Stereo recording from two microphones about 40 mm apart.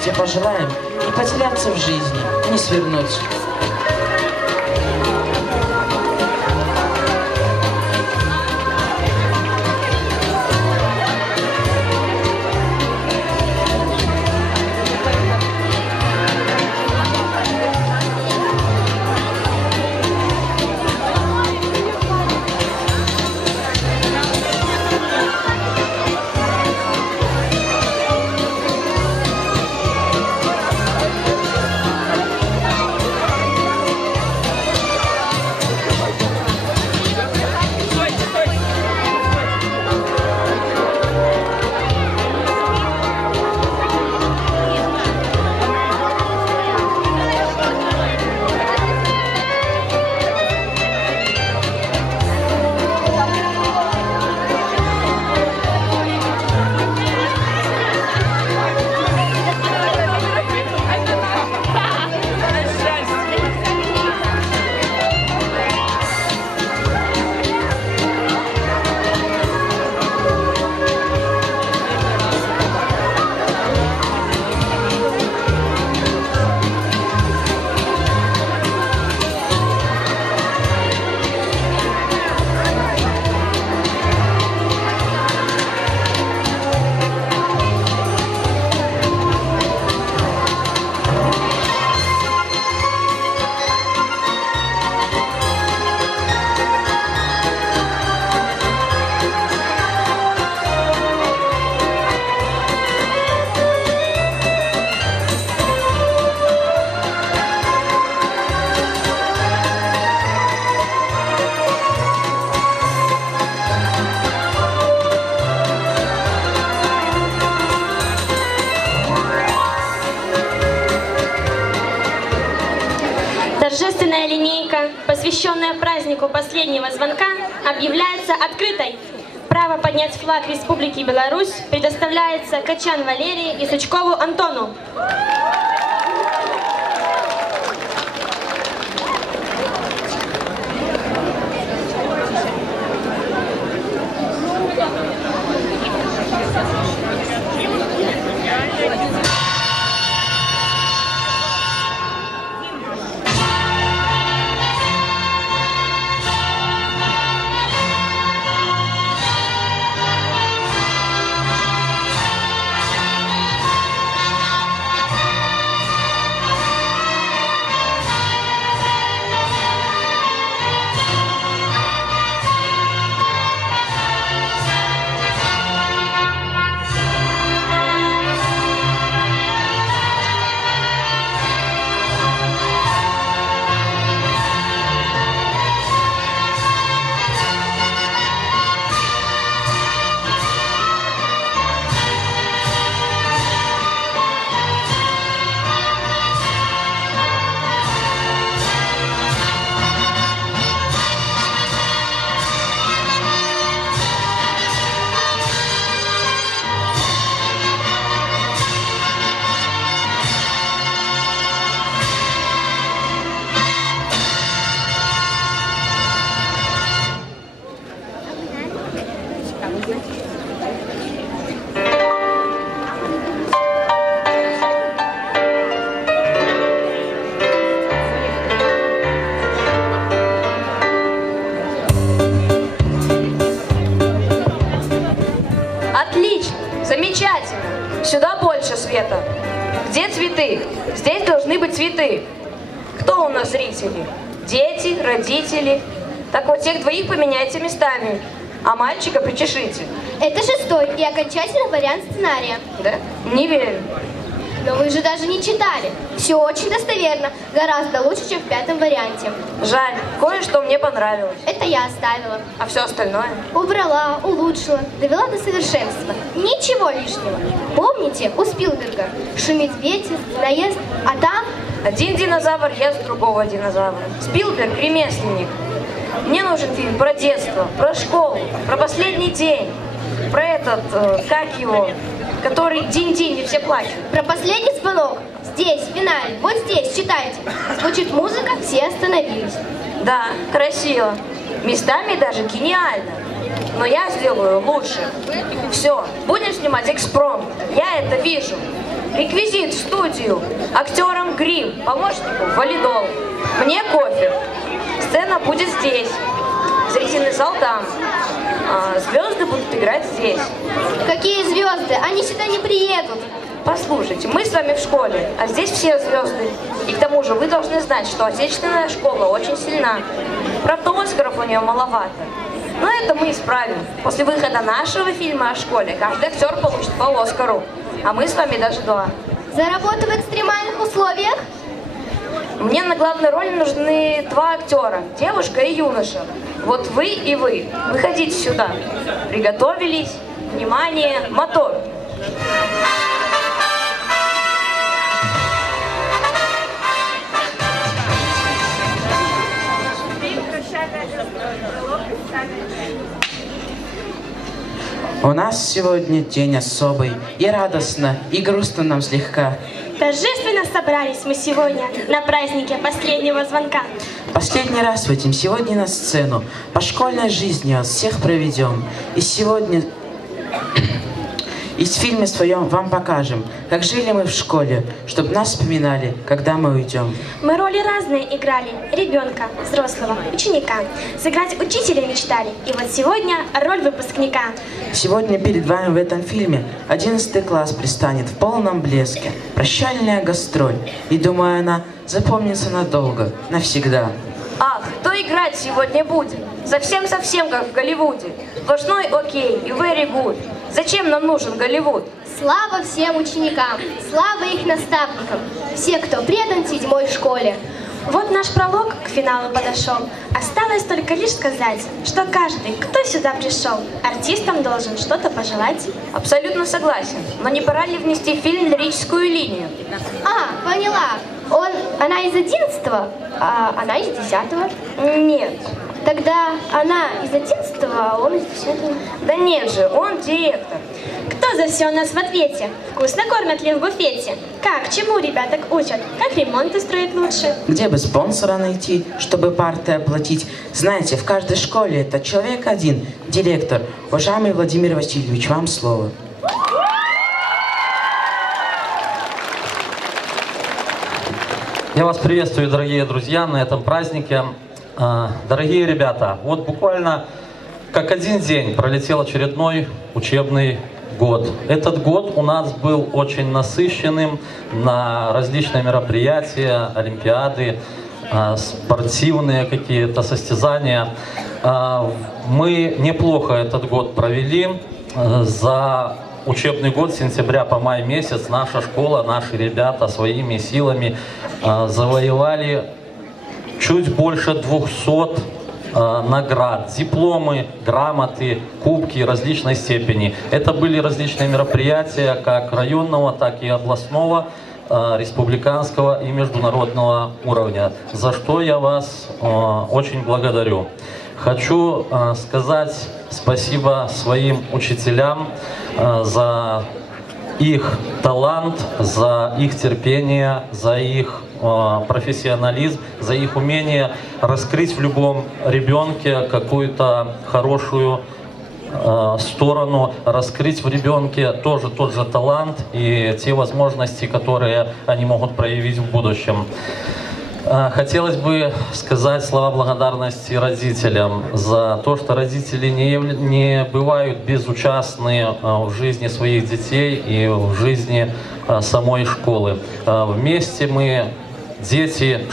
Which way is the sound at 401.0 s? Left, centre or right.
Centre.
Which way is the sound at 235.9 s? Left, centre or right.
Centre.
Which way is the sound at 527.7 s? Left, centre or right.
Centre.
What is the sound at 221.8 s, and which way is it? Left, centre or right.
Music, centre.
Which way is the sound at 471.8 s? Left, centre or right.
Centre.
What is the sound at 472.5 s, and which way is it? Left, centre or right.
A man's voice, centre.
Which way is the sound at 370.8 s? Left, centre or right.
Centre.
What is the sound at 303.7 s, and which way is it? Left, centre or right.
A woman's voice, centre.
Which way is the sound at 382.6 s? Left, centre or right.
Centre.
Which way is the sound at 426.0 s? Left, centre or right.
Centre.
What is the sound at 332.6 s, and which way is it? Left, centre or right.
A man's voice, centre.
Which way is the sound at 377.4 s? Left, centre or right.
Centre.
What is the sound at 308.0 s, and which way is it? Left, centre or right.
A woman's voice, left.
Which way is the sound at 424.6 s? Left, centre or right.
Centre.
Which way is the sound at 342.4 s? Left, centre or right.
Centre.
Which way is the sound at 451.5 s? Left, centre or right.
Centre.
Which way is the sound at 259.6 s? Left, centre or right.
Centre.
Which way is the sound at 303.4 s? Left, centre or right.
Left.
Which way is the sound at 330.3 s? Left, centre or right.
Centre.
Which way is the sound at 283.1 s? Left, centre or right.
Centre.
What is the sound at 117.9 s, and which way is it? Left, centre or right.
Music, centre.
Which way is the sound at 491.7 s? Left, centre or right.
Centre.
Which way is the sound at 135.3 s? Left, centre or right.
Right.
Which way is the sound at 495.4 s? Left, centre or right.
Centre.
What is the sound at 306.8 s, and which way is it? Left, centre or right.
Chatter, centre.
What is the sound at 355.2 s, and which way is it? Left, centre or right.
A man's voice, centre.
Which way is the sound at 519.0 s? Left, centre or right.
Centre.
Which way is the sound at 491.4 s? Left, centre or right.
Left.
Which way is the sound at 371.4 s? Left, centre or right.
Centre.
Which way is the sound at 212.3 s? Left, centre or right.
Centre.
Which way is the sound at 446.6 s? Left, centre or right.
Right.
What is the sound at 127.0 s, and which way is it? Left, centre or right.
A woman's voice, centre.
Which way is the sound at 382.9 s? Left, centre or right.
Centre.